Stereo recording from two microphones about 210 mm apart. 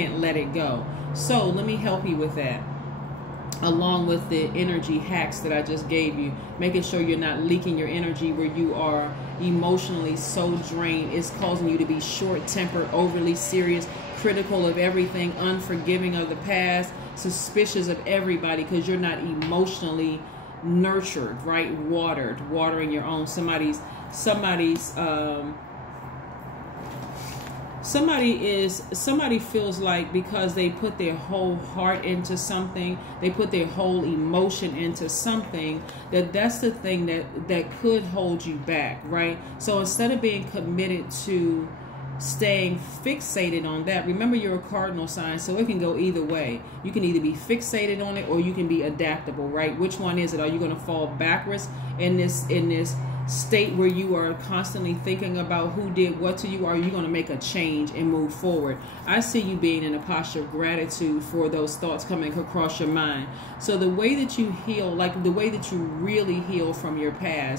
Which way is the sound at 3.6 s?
40° left (ahead or behind).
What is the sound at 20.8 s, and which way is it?
Speech, 40° left (ahead or behind).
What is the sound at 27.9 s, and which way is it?
A woman's voice, 40° left (ahead or behind).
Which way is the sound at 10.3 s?
40° left (ahead or behind).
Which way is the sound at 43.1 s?
40° left (ahead or behind).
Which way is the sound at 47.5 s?
40° left (ahead or behind).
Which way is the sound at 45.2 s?
40° left (ahead or behind).